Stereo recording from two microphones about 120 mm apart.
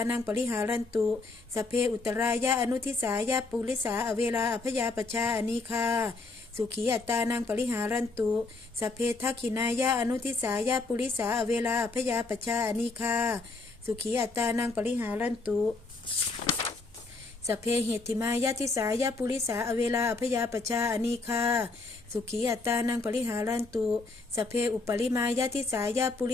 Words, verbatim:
นังปริหารันตุสัพเพอุตรายะอนุทิสายะปุริสาอเวลาอภยาปชาอนิคาสุขีอัตตานังปริหารันตุสัพเพทักขินายะอนุทิสายะปุริสาอเวลาอภยาปชาอนิคาสุขีอัตตานังปริหารันตุสัพเพเหติมายะทิสายะปุริสาอเวลาอภยาปชาอนิคาสุขีอัตตานังปริหารันตุสัพเพอุปริมายะทิสายะปุริ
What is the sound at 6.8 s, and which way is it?
A woman's voice, 20° right (ahead or behind).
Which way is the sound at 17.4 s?
25° right (ahead or behind).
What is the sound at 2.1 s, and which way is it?
A woman's voice, 20° right (ahead or behind).